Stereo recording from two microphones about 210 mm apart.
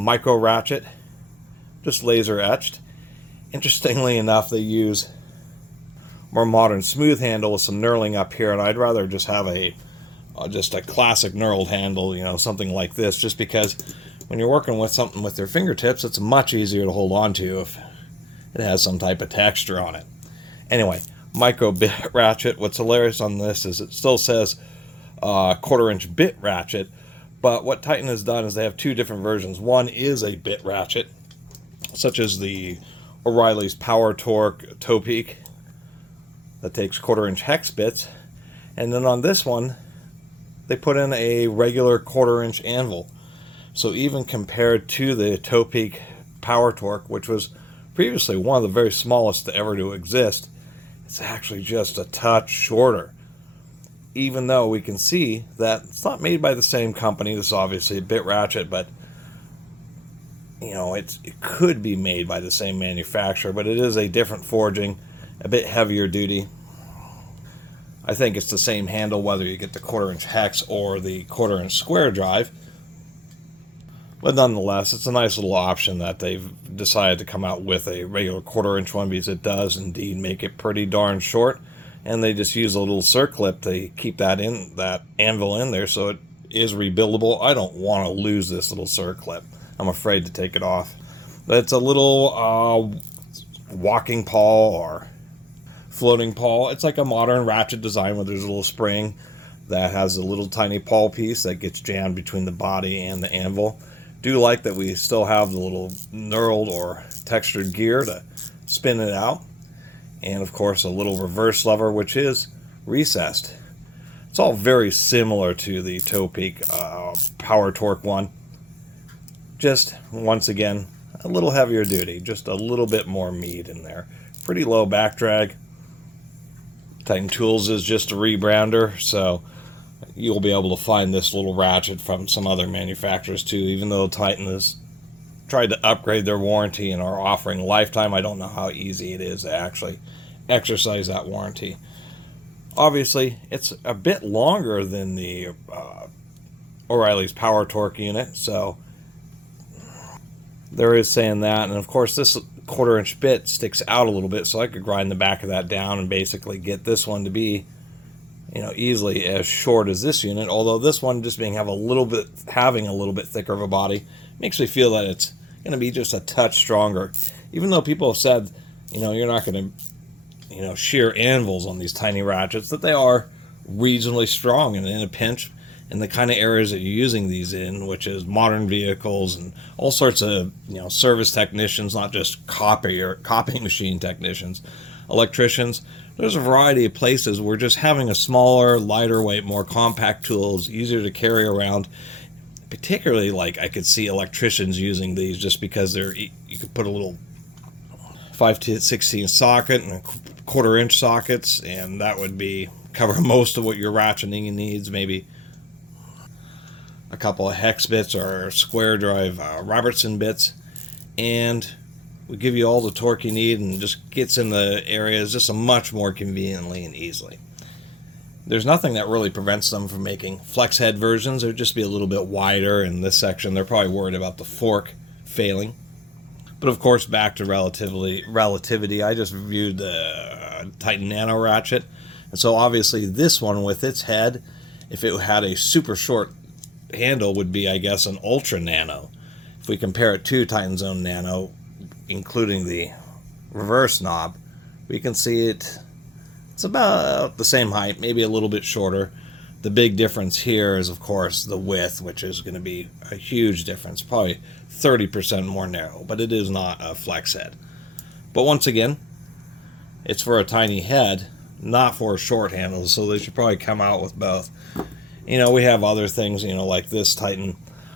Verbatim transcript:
micro ratchet, just laser etched. Interestingly enough, they use more modern smooth handle with some knurling up here, and I'd rather just have a uh, just a classic knurled handle, you know, something like this, just because when you're working with something with your fingertips, it's much easier to hold on to if it has some type of texture on it. Anyway, micro bit ratchet. What's hilarious on this is it still says uh, quarter inch bit ratchet, but what Titan has done is they have two different versions. One is a bit ratchet, such as the O'Reilly's Power Torque Toe Peak that takes quarter inch hex bits, and then on this one they put in a regular quarter inch anvil. So even compared to the Toe Peak Power Torque, which was previously one of the very smallest to ever to exist, it's actually just a touch shorter. Even though we can see that it's not made by the same company. This is obviously a bit ratchet, but you know, it's, it could be made by the same manufacturer, but it is a different forging, a bit heavier duty. I think it's the same handle whether you get the quarter inch hex or the quarter inch square drive. But nonetheless, it's a nice little option that they've decided to come out with a regular quarter inch one, because it does indeed make it pretty darn short. And they just use a little circlip to keep that in, that anvil in there, so it is rebuildable. I don't want to lose this little circlip. I'm afraid to take it off. But it's a little uh, walking pawl or floating pawl. It's like a modern ratchet design where there's a little spring that has a little tiny pawl piece that gets jammed between the body and the anvil. Do like that we still have the little knurled or textured gear to spin it out. And of course a little reverse lever, which is recessed. It's all very similar to the Toe Peak uh, Power Torque one. Just, once again, a little heavier duty, just a little bit more meat in there. Pretty low back drag. Titan Tools is just a rebrounder, so you'll be able to find this little ratchet from some other manufacturers too, even though Titan has tried to upgrade their warranty and are offering lifetime. I don't know how easy it is to actually exercise that warranty. Obviously, it's a bit longer than the uh, O'Reilly's Power Torque unit, so there is saying that. And of course this quarter inch bit sticks out a little bit, so I could grind the back of that down and basically get this one to be, you know, easily as short as this unit. Although this one just being have a little bit having a little bit thicker of a body makes me feel that it's going to be just a touch stronger. Even though people have said, you know, you're not going to, you know, shear anvils on these tiny ratchets, that they are reasonably strong and in a pinch in the kind of areas that you're using these in, which is modern vehicles and all sorts of, you know, service technicians, not just copy or copying machine technicians, electricians. There's a variety of places where just having a smaller, lighter weight, more compact tool is easier to carry around. Particularly, like, I could see electricians using these just because they're, you could put a little five sixteenths socket and quarter inch sockets, and that would be cover most of what your ratcheting needs. Maybe a couple of hex bits or square drive uh, Robertson bits, and we give you all the torque you need, and just gets in the areas just a much more conveniently and easily. There's nothing that really prevents them from making flex head versions. It would just be a little bit wider in this section. They're probably worried about the fork failing. But of course, back to relatively relativity, I just reviewed the uh, Titan Nano ratchet. And so obviously this one with its head, if it had a super short handle, would be, I guess, an Ultra Nano. If we compare it to Titan's own Nano, including the reverse knob, we can see it, it's about the same height, maybe a little bit shorter. The big difference here is, of course, the width, which is going to be a huge difference, probably thirty percent more narrow, but it is not a flex head. But once again, it's for a tiny head, not for a short handle, so they should probably come out with both. You know, we have other things, you know, like this Titan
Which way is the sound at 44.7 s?
10° left (ahead or behind).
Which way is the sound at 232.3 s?
20° left (ahead or behind).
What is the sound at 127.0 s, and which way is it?
Speech, 10° left (ahead or behind).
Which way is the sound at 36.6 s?
10° left (ahead or behind).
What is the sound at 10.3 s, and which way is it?
Speech, 25° left (ahead or behind).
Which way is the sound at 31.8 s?
40° left (ahead or behind).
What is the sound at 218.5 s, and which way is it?
Speech, 30° left (ahead or behind).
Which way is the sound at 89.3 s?
10° left (ahead or behind).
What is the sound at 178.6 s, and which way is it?
Speech, 35° left (ahead or behind).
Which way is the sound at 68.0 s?
10° left (ahead or behind).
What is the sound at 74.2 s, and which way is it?
Speech, 20° left (ahead or behind).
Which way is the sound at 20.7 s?
10° left (ahead or behind).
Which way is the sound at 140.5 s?
25° left (ahead or behind).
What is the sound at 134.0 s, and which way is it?
Speech, 15° left (ahead or behind).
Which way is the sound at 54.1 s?
10° left (ahead or behind).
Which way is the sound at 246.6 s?
15° left (ahead or behind).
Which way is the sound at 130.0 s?
25° left (ahead or behind).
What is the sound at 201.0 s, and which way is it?
Speech, 35° left (ahead or behind).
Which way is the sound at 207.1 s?
20° left (ahead or behind).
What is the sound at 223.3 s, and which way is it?
Speech, 35° left (ahead or behind).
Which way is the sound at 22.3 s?
5° left (ahead or behind).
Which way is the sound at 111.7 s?
10° left (ahead or behind).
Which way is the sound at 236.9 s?
35° left (ahead or behind).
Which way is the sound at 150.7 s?
10° left (ahead or behind).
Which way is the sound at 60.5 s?
10° left (ahead or behind).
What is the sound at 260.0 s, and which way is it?
Speech, 25° left (ahead or behind).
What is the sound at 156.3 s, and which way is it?
A man's voice, 10° left (ahead or behind).